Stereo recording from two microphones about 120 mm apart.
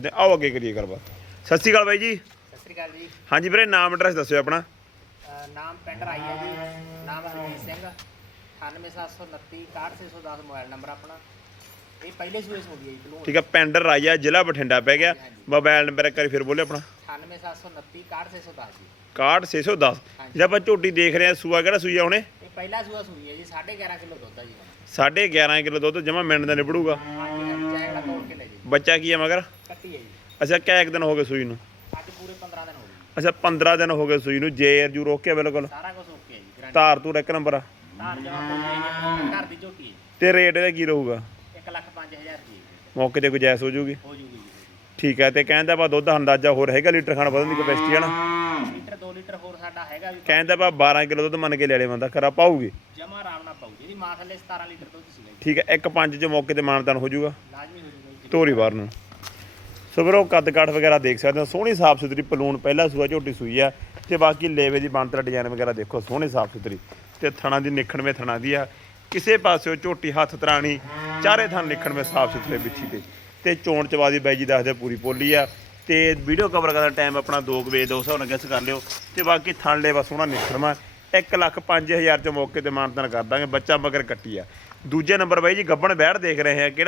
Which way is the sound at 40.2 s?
15° right (ahead or behind).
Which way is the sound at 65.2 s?
20° right (ahead or behind).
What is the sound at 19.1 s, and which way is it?
A man's voice, 5° right (ahead or behind).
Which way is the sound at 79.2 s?
5° right (ahead or behind).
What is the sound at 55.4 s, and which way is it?
A man's voice, 20° right (ahead or behind).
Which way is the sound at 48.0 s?
15° left (ahead or behind).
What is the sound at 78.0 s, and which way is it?
Speech, 10° left (ahead or behind).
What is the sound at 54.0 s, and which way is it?
Speech, 45° right (ahead or behind).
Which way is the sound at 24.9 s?
5° right (ahead or behind).